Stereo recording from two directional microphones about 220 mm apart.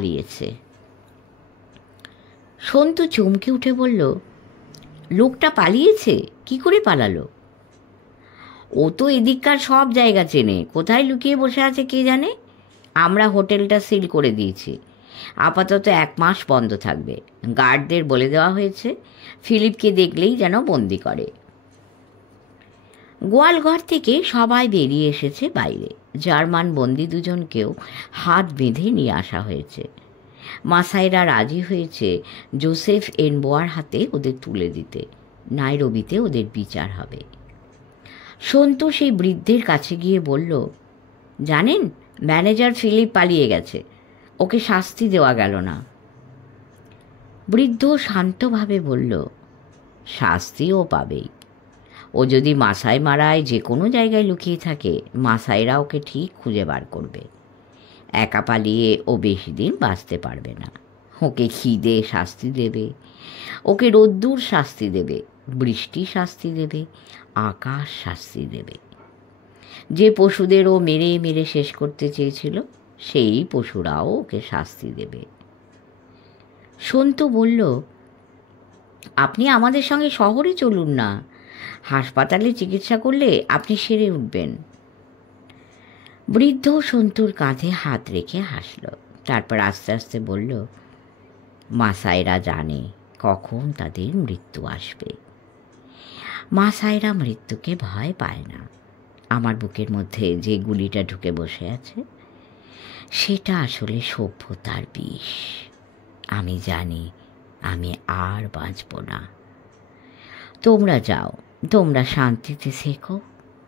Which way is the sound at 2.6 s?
55° left (ahead or behind).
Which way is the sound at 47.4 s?
55° left (ahead or behind).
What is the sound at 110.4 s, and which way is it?
Speech, 55° left (ahead or behind).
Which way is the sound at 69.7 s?
55° left (ahead or behind).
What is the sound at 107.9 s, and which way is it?
Speech, 55° left (ahead or behind).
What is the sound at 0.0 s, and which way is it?
Speech, 55° left (ahead or behind).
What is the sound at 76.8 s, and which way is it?
Speech, 55° left (ahead or behind).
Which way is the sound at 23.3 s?
55° left (ahead or behind).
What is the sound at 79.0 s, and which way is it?
A woman's voice, 55° left (ahead or behind).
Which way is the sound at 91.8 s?
55° left (ahead or behind).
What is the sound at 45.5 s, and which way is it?
Speech, 55° left (ahead or behind).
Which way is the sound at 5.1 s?
55° left (ahead or behind).